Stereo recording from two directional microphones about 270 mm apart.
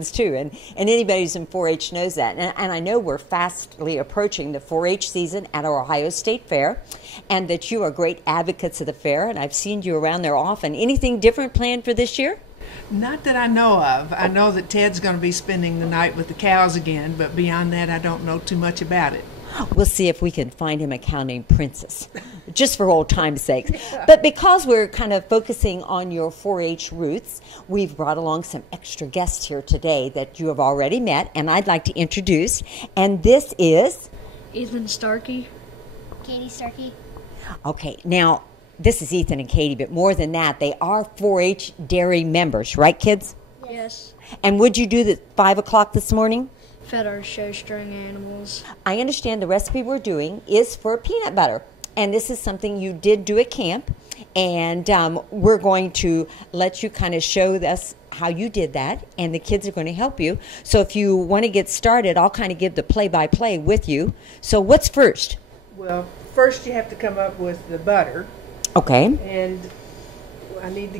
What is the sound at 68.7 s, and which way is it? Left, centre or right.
Speech, left.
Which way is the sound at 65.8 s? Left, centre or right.
Left.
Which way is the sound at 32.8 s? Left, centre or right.
Centre.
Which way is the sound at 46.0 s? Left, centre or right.
Left.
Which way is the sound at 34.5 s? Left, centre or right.
Left.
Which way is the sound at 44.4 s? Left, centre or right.
Left.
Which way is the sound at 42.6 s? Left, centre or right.
Centre.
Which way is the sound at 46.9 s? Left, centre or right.
Left.